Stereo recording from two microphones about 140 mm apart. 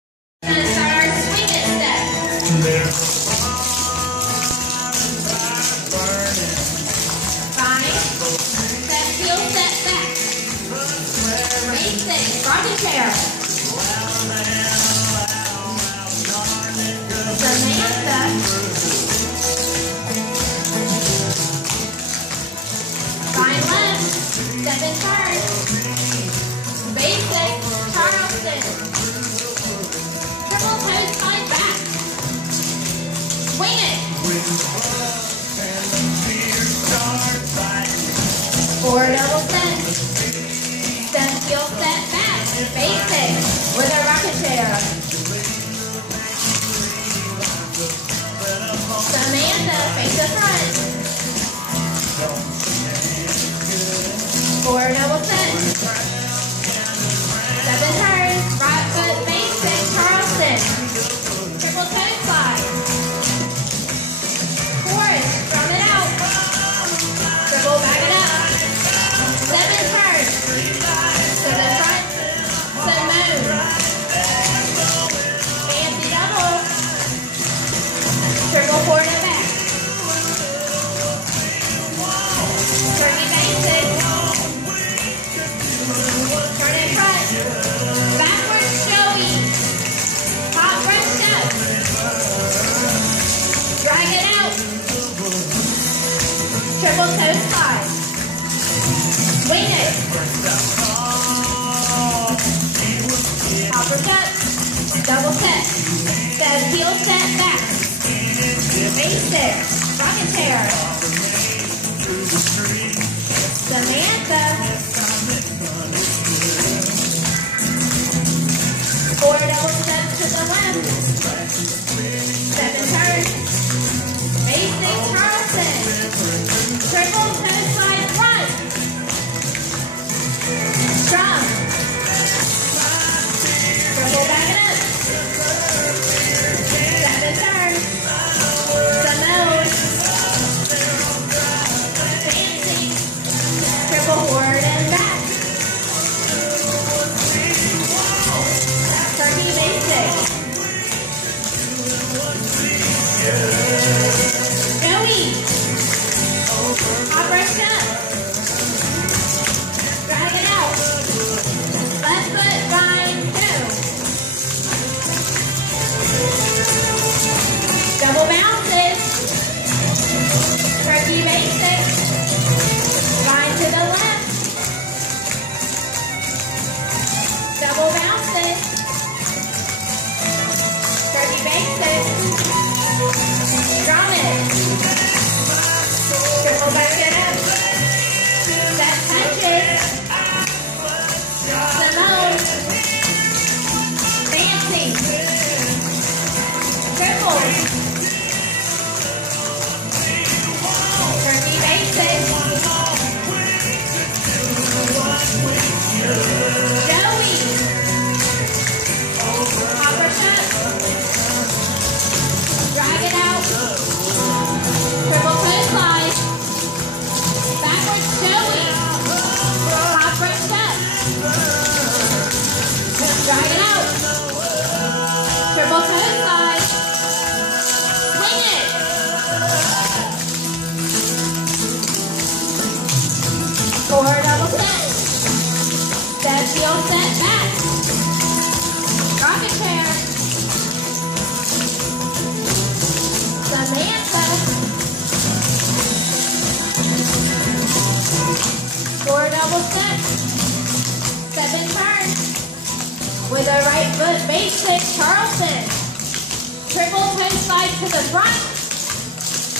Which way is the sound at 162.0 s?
20° right (ahead or behind).